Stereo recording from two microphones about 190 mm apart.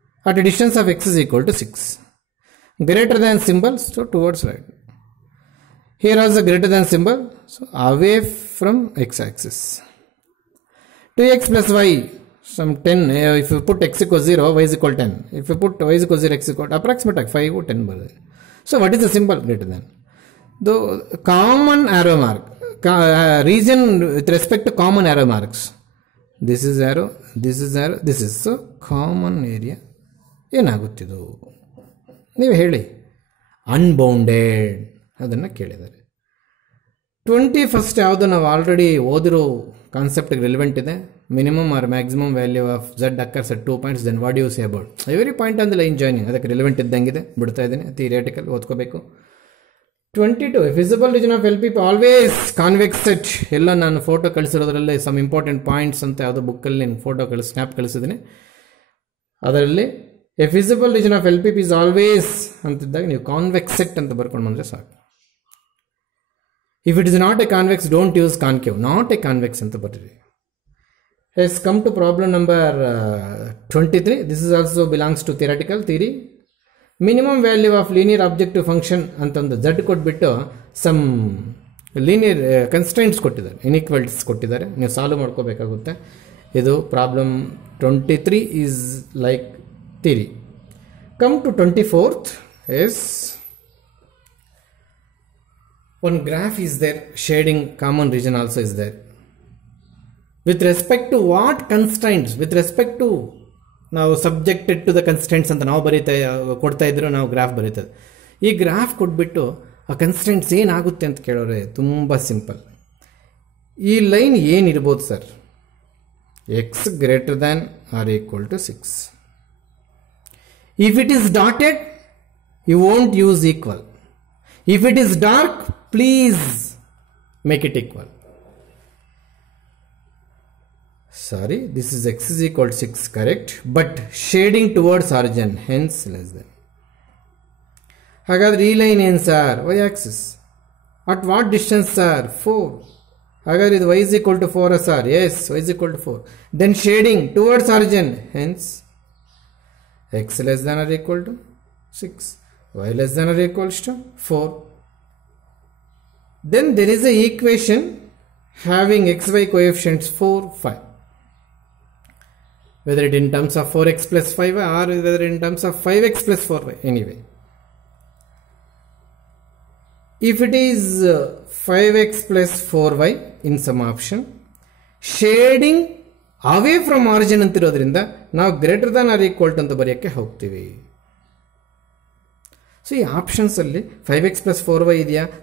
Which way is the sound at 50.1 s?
40° right (ahead or behind).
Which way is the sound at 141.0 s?
55° right (ahead or behind).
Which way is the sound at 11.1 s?
55° right (ahead or behind).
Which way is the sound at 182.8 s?
55° right (ahead or behind).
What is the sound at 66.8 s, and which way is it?
Speech, 55° right (ahead or behind).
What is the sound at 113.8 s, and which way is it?
Speech, 55° right (ahead or behind).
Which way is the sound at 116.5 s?
55° right (ahead or behind).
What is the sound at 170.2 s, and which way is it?
Speech, 55° right (ahead or behind).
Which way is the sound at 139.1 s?
55° right (ahead or behind).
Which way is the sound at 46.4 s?
55° right (ahead or behind).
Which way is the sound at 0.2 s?
55° right (ahead or behind).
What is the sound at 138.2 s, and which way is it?
Speech, 55° right (ahead or behind).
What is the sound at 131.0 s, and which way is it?
Speech, 55° right (ahead or behind).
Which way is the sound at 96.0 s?
50° right (ahead or behind).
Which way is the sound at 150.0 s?
55° right (ahead or behind).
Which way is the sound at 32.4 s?
55° right (ahead or behind).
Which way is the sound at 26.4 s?
55° right (ahead or behind).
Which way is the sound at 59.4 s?
50° right (ahead or behind).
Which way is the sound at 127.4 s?
55° right (ahead or behind).